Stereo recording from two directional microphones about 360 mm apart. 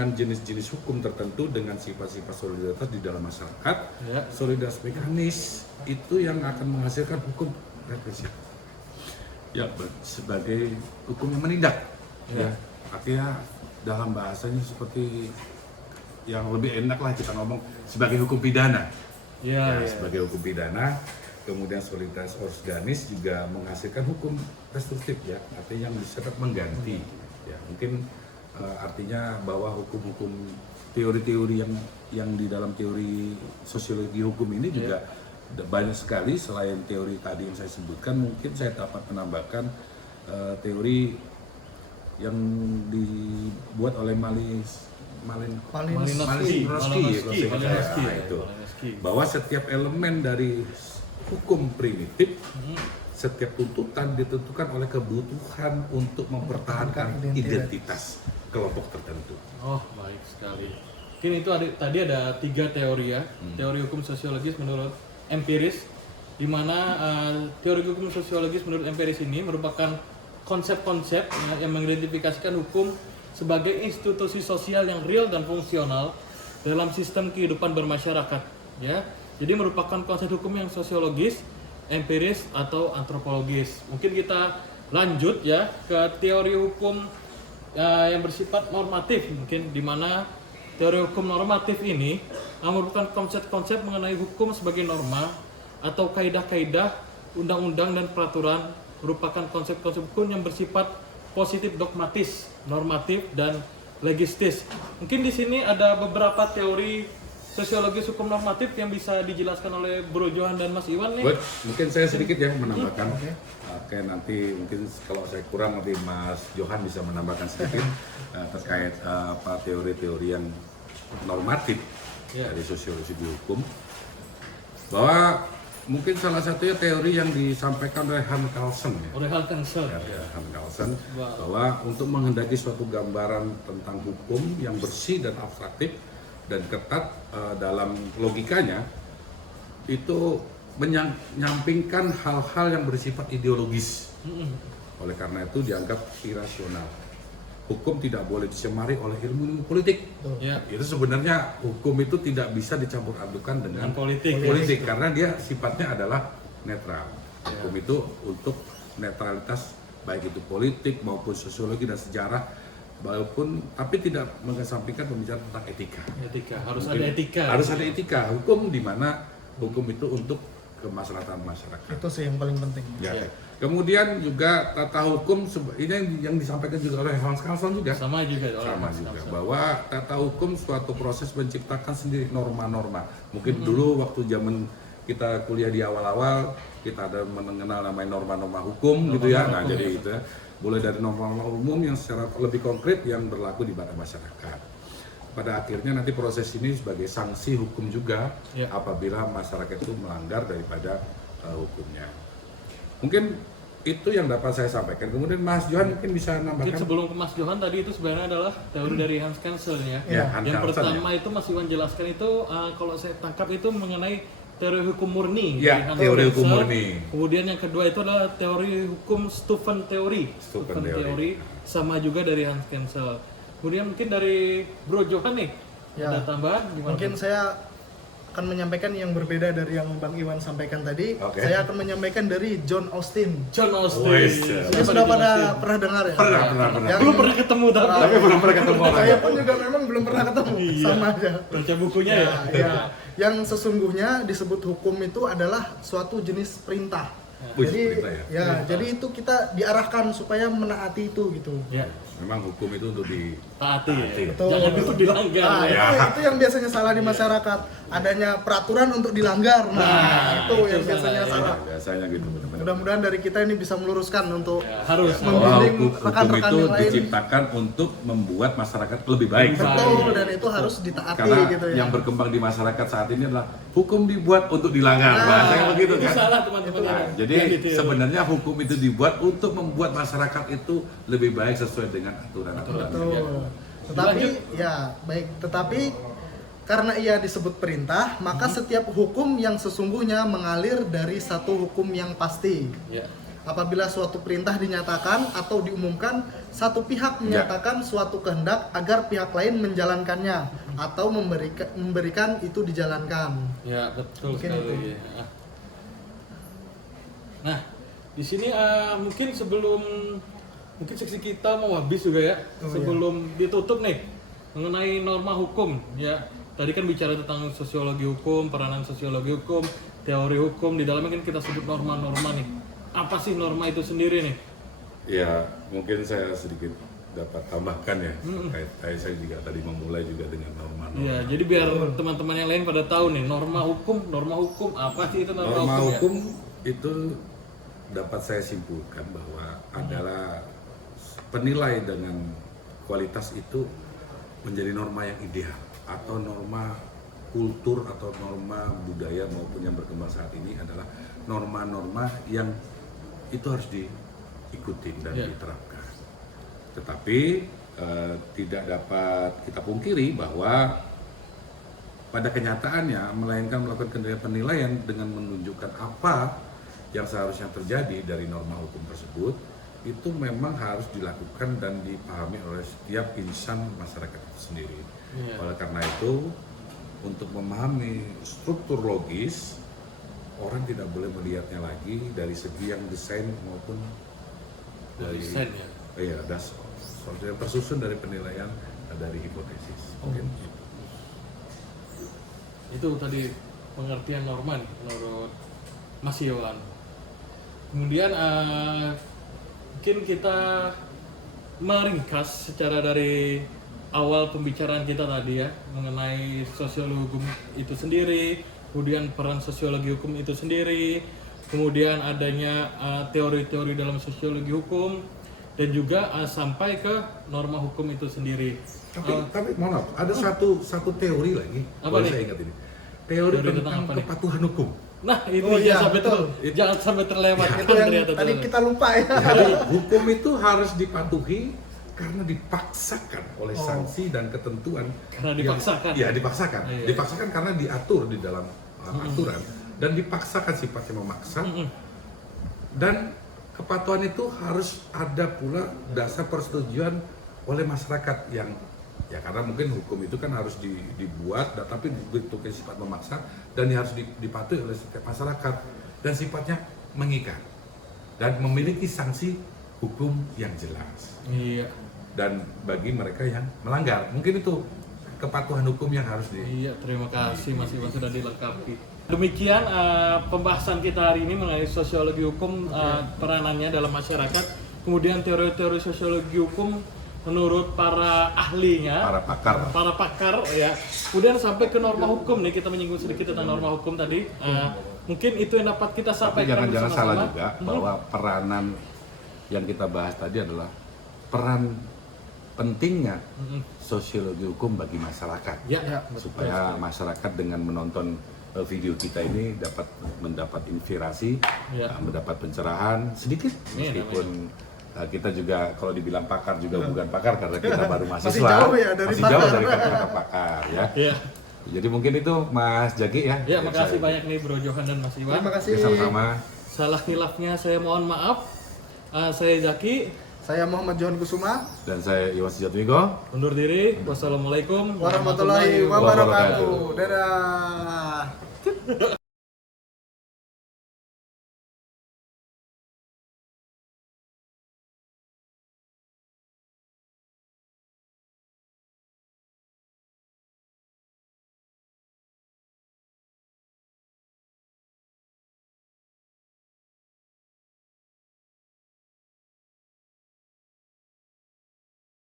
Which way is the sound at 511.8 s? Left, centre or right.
Centre.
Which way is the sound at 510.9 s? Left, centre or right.
Centre.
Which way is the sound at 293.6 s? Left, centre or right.
Centre.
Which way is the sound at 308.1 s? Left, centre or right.
Centre.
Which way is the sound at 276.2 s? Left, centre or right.
Centre.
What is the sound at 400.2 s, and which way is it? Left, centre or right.
Speech, centre.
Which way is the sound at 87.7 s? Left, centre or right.
Centre.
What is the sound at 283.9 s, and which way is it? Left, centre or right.
Speech, centre.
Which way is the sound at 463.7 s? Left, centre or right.
Centre.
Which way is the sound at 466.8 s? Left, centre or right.
Centre.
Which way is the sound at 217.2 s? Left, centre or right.
Centre.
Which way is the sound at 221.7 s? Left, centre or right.
Centre.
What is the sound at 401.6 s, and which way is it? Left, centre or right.
Speech, centre.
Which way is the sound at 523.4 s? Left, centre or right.
Centre.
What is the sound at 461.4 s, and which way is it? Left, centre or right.
Speech, centre.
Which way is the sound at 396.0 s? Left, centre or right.
Centre.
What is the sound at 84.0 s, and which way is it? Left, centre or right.
A man's voice, centre.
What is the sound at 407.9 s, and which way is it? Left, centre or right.
Speech, centre.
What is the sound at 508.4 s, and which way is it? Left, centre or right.
Speech, centre.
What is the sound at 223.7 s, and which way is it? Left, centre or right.
Speech, centre.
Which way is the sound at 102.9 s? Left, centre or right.
Centre.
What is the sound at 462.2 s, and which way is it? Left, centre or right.
A man's voice, centre.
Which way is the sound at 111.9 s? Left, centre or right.
Centre.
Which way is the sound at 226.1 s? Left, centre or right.
Centre.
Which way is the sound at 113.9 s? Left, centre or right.
Centre.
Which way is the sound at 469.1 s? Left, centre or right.
Centre.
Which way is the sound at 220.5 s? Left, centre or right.
Centre.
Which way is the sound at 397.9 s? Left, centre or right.
Centre.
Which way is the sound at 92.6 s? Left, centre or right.
Centre.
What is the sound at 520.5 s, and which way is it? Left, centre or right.
Speech, centre.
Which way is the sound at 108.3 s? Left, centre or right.
Centre.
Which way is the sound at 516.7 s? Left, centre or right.
Centre.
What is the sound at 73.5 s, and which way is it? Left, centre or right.
A man's voice, centre.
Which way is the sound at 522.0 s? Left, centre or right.
Centre.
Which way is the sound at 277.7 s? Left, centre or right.
Centre.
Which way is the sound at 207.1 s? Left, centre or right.
Centre.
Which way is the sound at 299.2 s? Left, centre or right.
Centre.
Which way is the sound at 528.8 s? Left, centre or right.
Centre.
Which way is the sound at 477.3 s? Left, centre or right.
Centre.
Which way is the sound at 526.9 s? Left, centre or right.
Centre.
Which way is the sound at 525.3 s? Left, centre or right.
Centre.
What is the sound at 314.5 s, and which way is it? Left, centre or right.
Speech, centre.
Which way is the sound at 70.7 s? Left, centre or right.
Centre.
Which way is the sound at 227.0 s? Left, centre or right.
Centre.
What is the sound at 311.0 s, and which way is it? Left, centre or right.
Speech, centre.